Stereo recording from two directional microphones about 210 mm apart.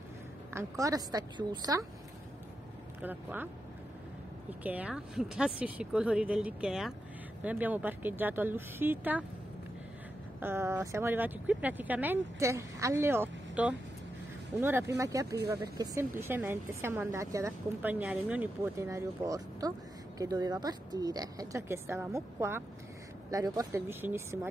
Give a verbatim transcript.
ancora sta chiusa, eccola qua, Ikea, i classici colori dell'Ikea. Noi abbiamo parcheggiato all'uscita, uh, siamo arrivati qui praticamente alle otto, un'ora prima che apriva, perché semplicemente siamo andati ad accompagnare mio nipote in aeroporto che doveva partire, e già che stavamo qua, l'aeroporto è vicinissimo a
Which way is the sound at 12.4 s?
15° right (ahead or behind).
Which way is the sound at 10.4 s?
10° right (ahead or behind).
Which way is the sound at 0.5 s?
15° right (ahead or behind).